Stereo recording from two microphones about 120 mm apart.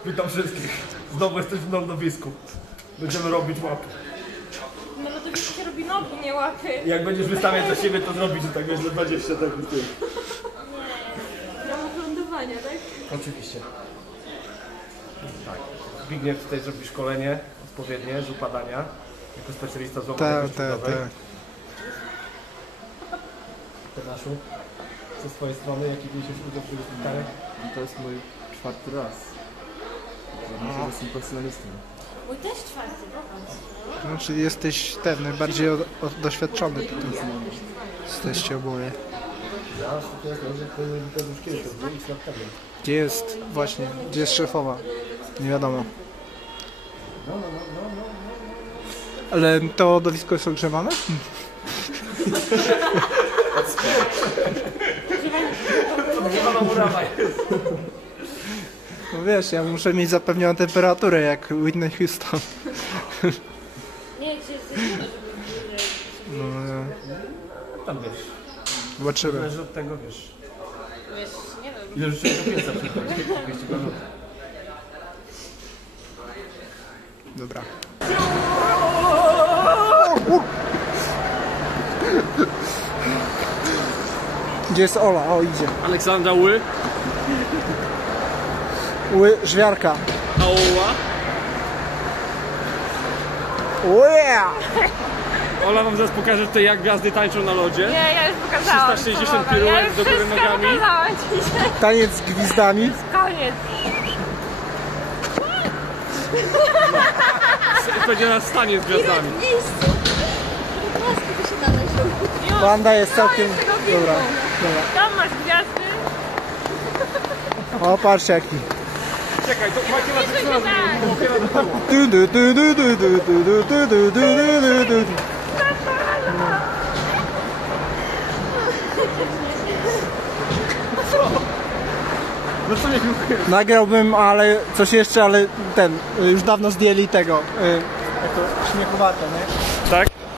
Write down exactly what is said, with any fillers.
Witam wszystkich. Znowu jesteśmy na lodowisku. Będziemy robić łapy. Na lodowisku się robi nogi, nie łapy. Jak będziesz wystawiać za siebie, to zrobić, że tak wiesz, że dwadzieścia tak ty. Nie. Ramach lądowania, tak? Oczywiście. Tak. Zbigniew tutaj zrobi szkolenie odpowiednie z upadania. Jako specjalista z łamania wyścigowej. Tomaszu, co z twojej strony, jaki mieliście udział przy spotkaniach? To jest mój czwarty raz. Myślę, że jestem profesjonalistą. Mój też czwarty, popatrz. Znaczy jesteś ten, najbardziej od, od, doświadczony tutaj. Jesteście oboje. Gdzie jest, właśnie, gdzie jest szefowa? Nie wiadomo. Ale to lodowisko jest ogrzewane? Ogrzewana murawa jest. No wiesz, ja muszę mieć zapewnioną temperaturę jak Whitney Houston. Nie, gdzie jest no, no. Tam wiesz. Zobaczymy. Zależy od tego, wiesz. Wiesz, nie wiem. Ile już się do pieca przychodzi? Dobra. Gdzie jest Ola? O, idzie. Aleksandra Ły. Ły, żwiarka. A Ola? Ły! Ola wam zaraz pokaże tutaj, jak gwiazdy tańczą na lodzie. Nie, ja już pokazałam. trzysta sześćdziesiąt piruet do góry nogami. Taniec z gwizdami. Jest koniec. Będzie nas stanie z gwiazdami. Banda jest całkiem... Dobra, dobra. Tam masz gwiazdy. O, patrz jaki. Czekaj, to macie na coś razem. No co nie dziękuję. Nagrałbym, ale coś jeszcze, ale ten, już dawno zdjęli tego, jak to śmiechowate, nie? Tak?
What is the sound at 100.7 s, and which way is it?
Speech, 5° left (ahead or behind).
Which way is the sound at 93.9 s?
25° right (ahead or behind).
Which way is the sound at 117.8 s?
25° right (ahead or behind).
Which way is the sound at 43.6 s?
30° left (ahead or behind).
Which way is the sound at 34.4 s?
5° left (ahead or behind).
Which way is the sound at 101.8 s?
30° right (ahead or behind).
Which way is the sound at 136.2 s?
55° right (ahead or behind).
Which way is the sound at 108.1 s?
60° right (ahead or behind).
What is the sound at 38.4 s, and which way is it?
Speech, 5° right (ahead or behind).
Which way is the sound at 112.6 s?
25° right (ahead or behind).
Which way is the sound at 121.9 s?
30° right (ahead or behind).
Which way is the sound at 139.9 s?
10° right (ahead or behind).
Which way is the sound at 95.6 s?
90° right.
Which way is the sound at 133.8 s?
35° right (ahead or behind).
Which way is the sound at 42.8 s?
20° left (ahead or behind).